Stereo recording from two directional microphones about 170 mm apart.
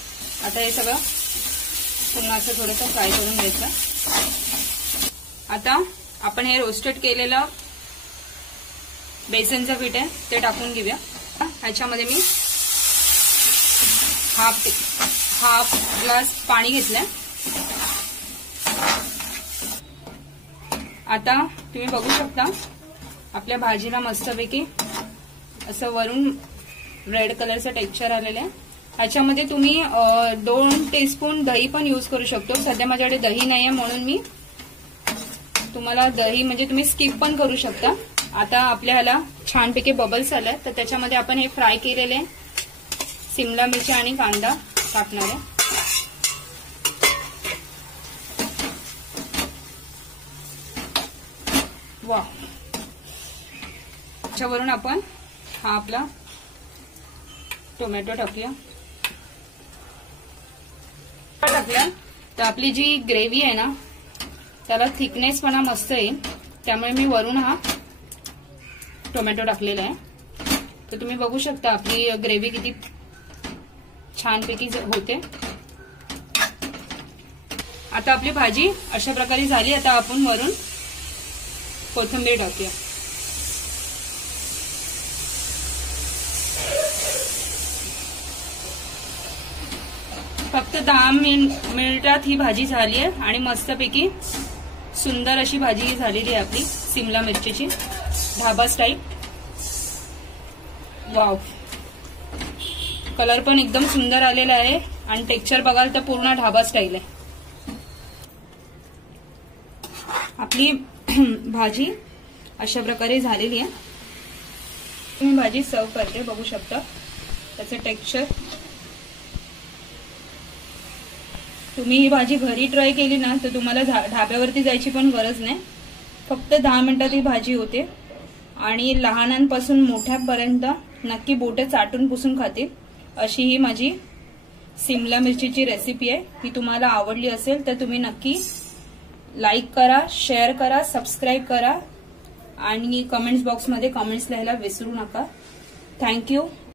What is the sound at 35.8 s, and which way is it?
Speech, 50° left (ahead or behind).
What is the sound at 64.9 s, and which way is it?
A woman's voice, 45° left (ahead or behind).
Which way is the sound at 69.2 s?
40° left (ahead or behind).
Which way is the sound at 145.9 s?
35° left (ahead or behind).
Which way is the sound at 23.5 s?
35° left (ahead or behind).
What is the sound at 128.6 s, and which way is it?
Speech, 35° left (ahead or behind).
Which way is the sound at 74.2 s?
40° left (ahead or behind).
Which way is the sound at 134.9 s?
35° left (ahead or behind).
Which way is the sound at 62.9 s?
45° left (ahead or behind).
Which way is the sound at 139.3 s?
30° left (ahead or behind).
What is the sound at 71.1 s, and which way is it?
A woman's voice, 45° left (ahead or behind).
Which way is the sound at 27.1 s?
40° left (ahead or behind).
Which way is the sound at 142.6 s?
35° left (ahead or behind).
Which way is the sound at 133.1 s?
35° left (ahead or behind).